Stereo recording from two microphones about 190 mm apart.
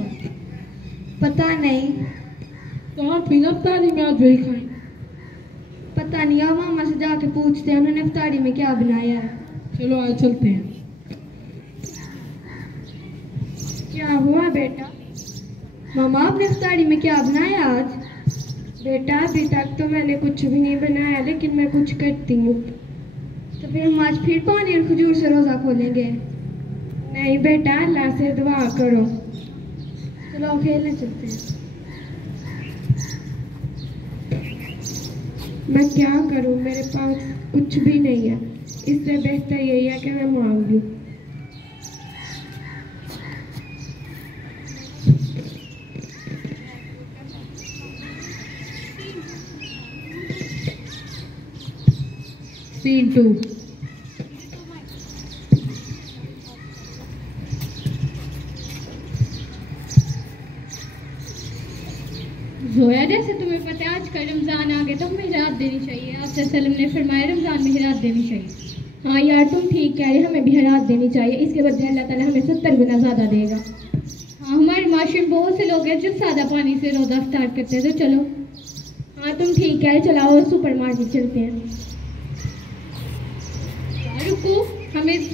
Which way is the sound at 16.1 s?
55° right (ahead or behind).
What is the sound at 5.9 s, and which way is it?
A woman's voice, 55° right (ahead or behind).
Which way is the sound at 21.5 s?
60° right (ahead or behind).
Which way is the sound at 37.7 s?
60° right (ahead or behind).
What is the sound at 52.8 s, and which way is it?
A woman's voice, 60° right (ahead or behind).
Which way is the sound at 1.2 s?
55° right (ahead or behind).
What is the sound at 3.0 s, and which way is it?
A woman's voice, 55° right (ahead or behind).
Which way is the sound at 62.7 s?
65° right (ahead or behind).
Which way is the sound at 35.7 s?
60° right (ahead or behind).